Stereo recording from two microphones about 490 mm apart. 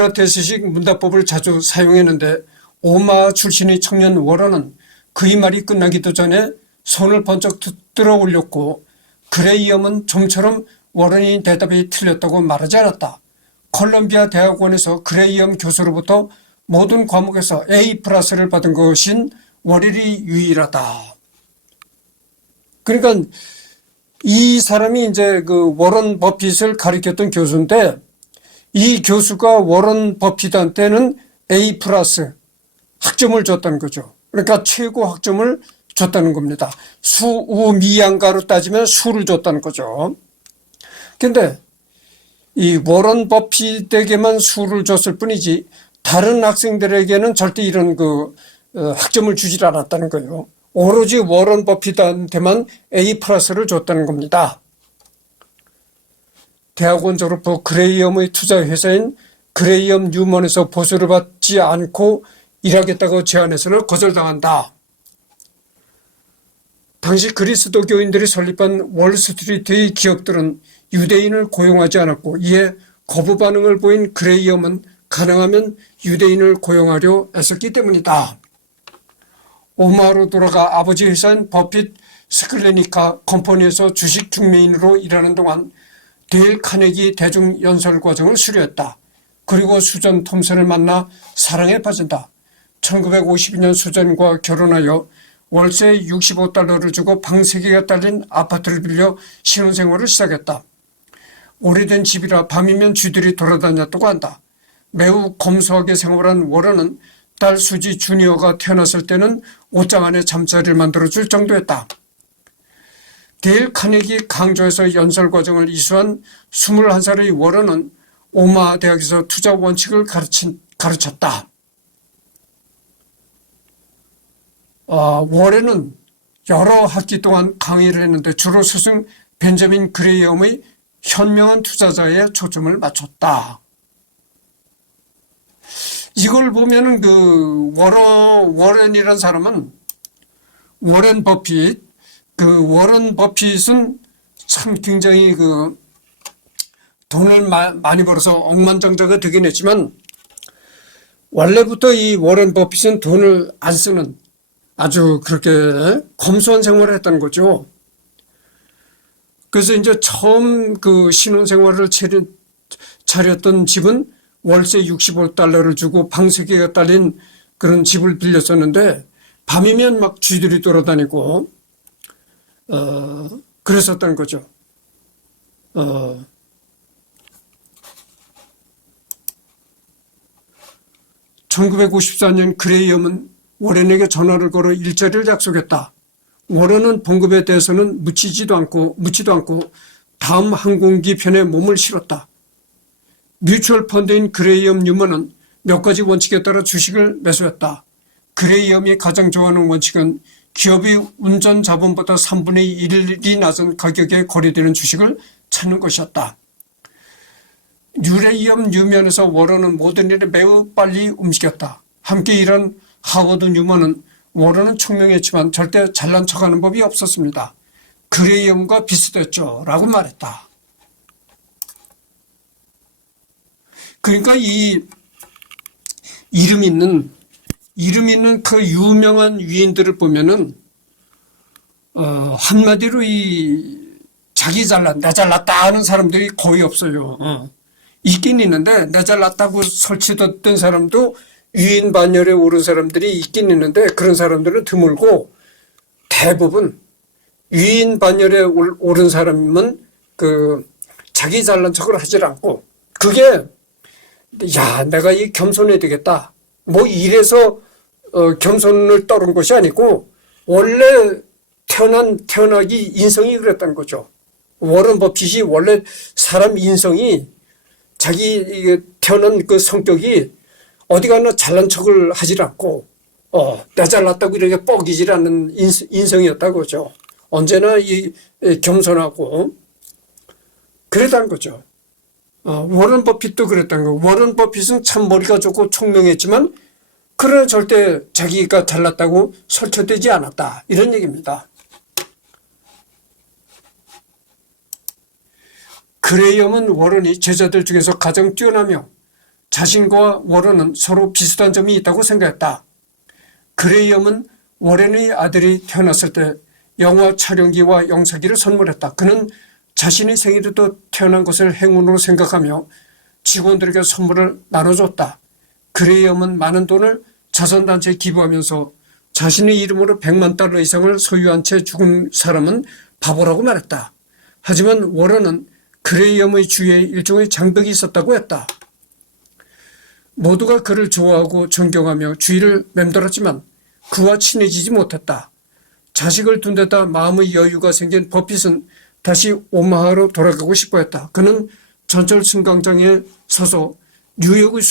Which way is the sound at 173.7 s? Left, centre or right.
Right.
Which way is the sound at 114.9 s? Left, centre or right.
Right.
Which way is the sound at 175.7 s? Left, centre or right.
Right.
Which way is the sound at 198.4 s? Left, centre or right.
Right.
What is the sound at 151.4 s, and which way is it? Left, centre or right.
Speech, centre.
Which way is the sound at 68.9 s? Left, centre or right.
Right.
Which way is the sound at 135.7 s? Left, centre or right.
Right.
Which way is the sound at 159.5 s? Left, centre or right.
Right.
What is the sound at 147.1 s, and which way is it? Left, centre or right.
Speech, right.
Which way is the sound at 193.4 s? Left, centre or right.
Right.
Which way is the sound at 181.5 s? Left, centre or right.
Right.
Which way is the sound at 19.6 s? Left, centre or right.
Right.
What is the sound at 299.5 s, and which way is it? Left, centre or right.
Speech, right.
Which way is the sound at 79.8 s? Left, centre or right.
Right.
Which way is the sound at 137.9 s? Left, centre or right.
Right.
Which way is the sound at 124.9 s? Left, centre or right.
Right.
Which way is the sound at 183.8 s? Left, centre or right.
Right.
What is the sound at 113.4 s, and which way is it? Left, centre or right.
Speech, right.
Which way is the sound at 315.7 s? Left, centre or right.
Right.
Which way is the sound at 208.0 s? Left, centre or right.
Right.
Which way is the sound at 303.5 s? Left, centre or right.
Right.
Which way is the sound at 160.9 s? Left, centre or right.
Right.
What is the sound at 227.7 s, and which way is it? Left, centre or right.
Speech, right.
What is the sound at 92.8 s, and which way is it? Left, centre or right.
Speech, right.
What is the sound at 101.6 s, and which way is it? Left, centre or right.
Speech, right.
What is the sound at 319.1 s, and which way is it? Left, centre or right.
Speech, right.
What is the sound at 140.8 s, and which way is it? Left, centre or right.
Speech, right.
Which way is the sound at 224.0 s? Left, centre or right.
Right.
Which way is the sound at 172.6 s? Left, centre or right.
Right.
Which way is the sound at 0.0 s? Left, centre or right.
Right.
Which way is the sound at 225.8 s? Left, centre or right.
Right.